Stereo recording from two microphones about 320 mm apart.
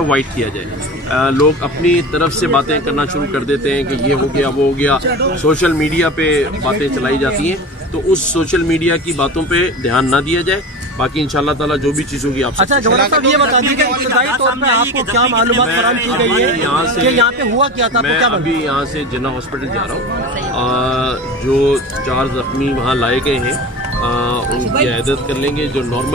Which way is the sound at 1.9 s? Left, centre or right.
Centre.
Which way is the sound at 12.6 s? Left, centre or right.
Right.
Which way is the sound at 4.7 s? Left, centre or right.
Centre.